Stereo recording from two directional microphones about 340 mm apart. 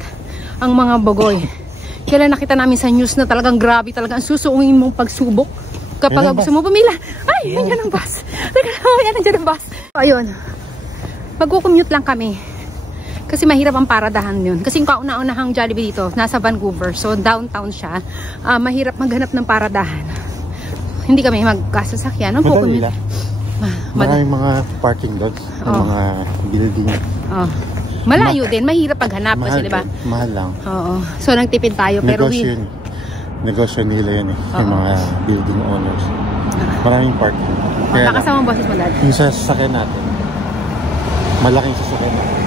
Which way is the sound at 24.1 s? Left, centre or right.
Centre.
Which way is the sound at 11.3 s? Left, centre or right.
Centre.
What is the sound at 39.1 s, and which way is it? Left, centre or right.
Speech, centre.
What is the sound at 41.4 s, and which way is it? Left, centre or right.
Speech, centre.